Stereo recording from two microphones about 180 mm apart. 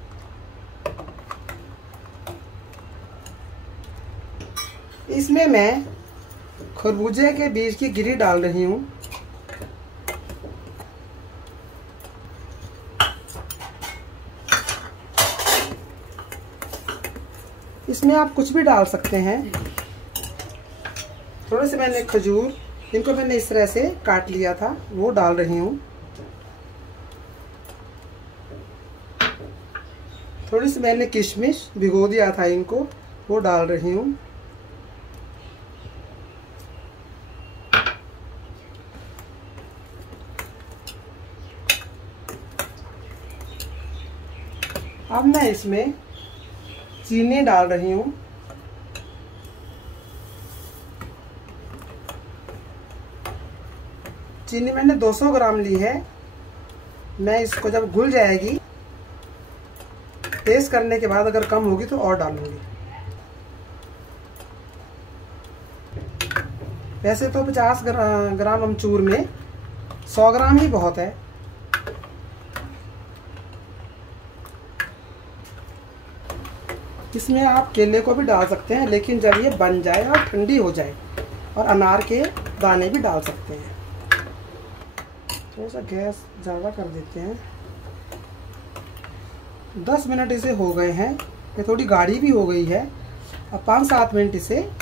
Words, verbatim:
इसमें मैं खरबूजे के बीज की गिरी डाल रही हूँ। इसमें आप कुछ भी डाल सकते हैं। थोड़े से मैंने खजूर, इनको मैंने इस तरह से काट लिया था, वो डाल रही हूँ। थोड़ी सी मैंने किशमिश भिगो दिया था इनको, वो डाल रही हूँ। अब मैं इसमें चीनी डाल रही हूँ। चीनी मैंने दो सौ ग्राम ली है। मैं इसको जब घुल जाएगी, टेस्ट करने के बाद अगर कम होगी तो और डालूंगी। वैसे तो पचास ग्राम अमचूर में सौ ग्राम ही बहुत है। इसमें आप केले को भी डाल सकते हैं, लेकिन जब ये बन जाए और ठंडी हो जाए, और अनार के दाने भी डाल सकते हैं। थोड़ा सा गैस ज़्यादा कर देते हैं। दस मिनट इसे हो गए हैं, ये थोड़ी गाढ़ी भी हो गई है। अब पाँच सात मिनट इसे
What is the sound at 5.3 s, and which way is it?
Speech, 20° right (ahead or behind).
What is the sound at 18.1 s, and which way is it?
Speech, 25° right (ahead or behind).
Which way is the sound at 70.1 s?
25° right (ahead or behind).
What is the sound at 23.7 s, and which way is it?
Speech, 20° right (ahead or behind).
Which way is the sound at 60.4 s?
15° right (ahead or behind).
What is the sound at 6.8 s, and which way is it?
Speech, 25° right (ahead or behind).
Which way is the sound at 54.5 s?
15° right (ahead or behind).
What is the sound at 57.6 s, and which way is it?
Speech, 15° right (ahead or behind).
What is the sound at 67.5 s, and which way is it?
Speech, 20° right (ahead or behind).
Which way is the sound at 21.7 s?
15° right (ahead or behind).